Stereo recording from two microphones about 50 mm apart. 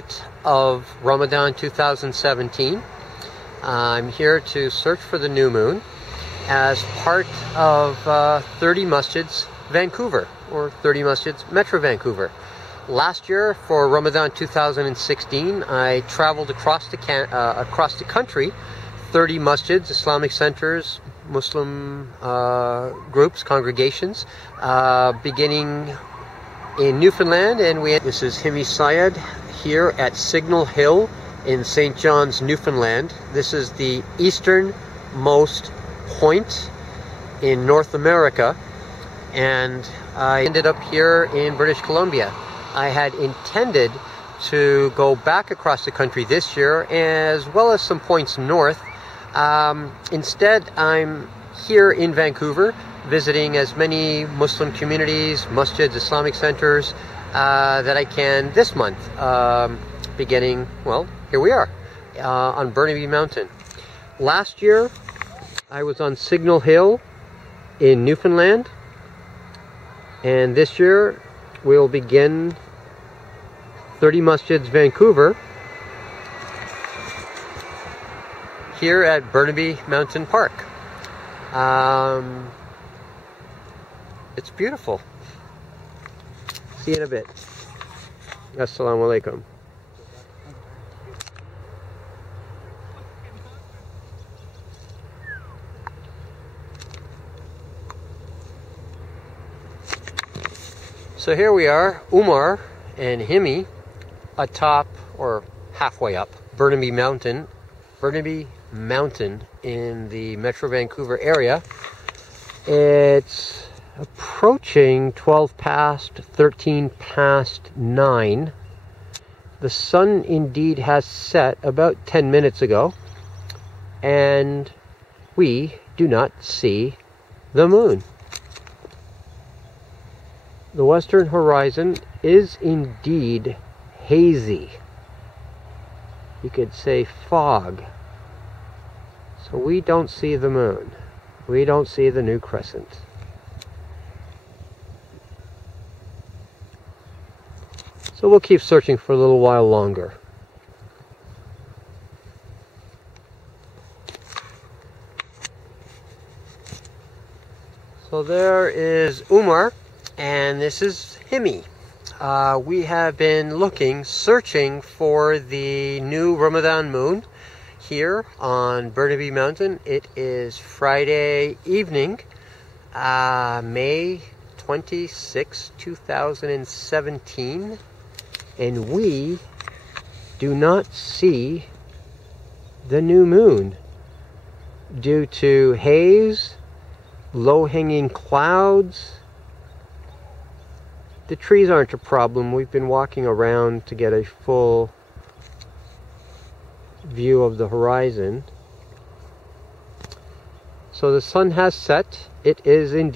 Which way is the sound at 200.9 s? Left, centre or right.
Centre.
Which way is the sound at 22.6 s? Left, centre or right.
Centre.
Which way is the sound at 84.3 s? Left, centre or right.
Centre.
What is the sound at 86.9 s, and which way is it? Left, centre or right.
Speech, right.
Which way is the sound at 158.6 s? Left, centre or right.
Centre.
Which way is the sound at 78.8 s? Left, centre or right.
Centre.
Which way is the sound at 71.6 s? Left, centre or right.
Centre.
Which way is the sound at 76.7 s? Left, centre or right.
Centre.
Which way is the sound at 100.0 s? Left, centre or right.
Centre.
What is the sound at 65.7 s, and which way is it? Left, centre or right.
Speech, centre.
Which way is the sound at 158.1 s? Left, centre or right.
Right.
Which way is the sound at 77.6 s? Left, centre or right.
Centre.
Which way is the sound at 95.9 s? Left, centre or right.
Right.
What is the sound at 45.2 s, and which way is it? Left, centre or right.
Speech, centre.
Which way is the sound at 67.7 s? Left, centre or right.
Centre.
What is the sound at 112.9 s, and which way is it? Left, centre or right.
Speech, centre.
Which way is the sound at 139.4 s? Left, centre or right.
Centre.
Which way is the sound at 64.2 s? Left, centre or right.
Right.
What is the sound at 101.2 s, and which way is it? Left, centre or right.
Speech, centre.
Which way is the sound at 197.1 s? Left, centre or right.
Centre.